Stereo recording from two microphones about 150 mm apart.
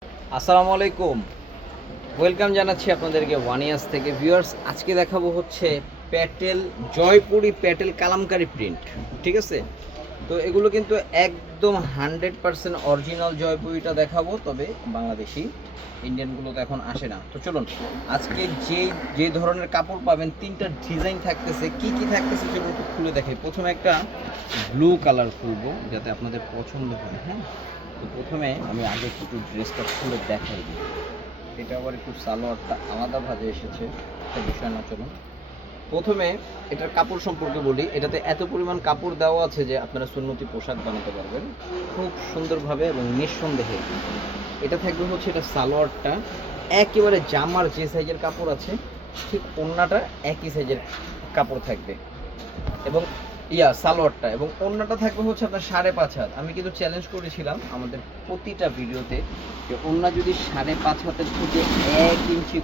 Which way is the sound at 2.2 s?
Centre (ahead or behind).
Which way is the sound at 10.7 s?
5° right (ahead or behind).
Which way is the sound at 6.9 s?
40° right (ahead or behind).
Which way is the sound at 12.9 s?
25° right (ahead or behind).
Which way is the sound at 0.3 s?
5° right (ahead or behind).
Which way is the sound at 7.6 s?
60° right (ahead or behind).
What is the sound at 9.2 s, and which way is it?
Speech, 50° right (ahead or behind).